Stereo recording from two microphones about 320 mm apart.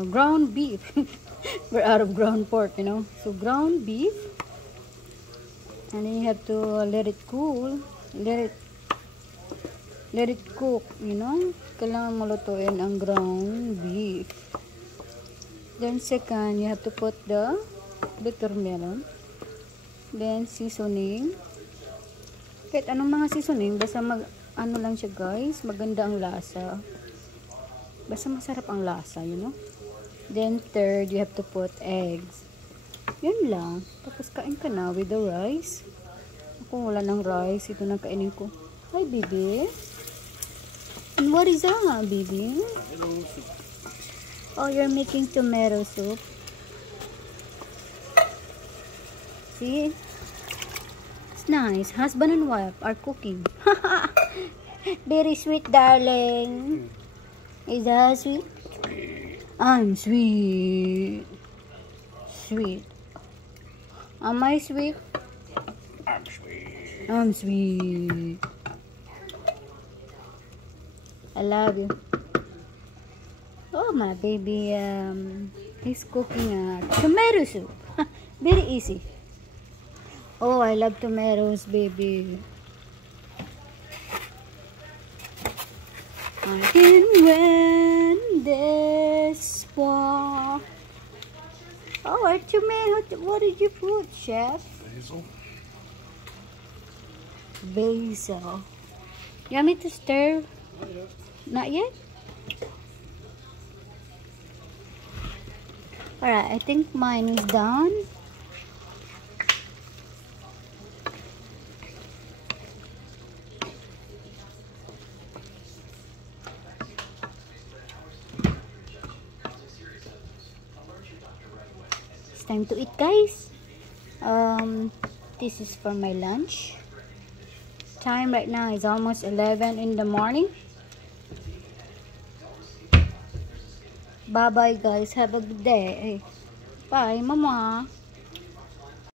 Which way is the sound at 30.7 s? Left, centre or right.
Centre.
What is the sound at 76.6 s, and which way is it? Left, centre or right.
Speech, centre.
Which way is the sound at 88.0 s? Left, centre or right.
Centre.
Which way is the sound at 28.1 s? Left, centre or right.
Centre.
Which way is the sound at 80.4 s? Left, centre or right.
Centre.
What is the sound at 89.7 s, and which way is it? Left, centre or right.
Speech, centre.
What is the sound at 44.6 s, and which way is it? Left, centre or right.
Frying, centre.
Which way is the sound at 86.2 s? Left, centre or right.
Right.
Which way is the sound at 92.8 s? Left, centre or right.
Centre.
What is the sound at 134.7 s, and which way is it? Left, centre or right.
A woman's voice, left.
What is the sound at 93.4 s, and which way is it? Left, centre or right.
Speech, right.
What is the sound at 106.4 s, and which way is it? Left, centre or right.
Speech, right.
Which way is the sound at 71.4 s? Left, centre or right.
Centre.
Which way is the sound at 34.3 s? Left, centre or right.
Centre.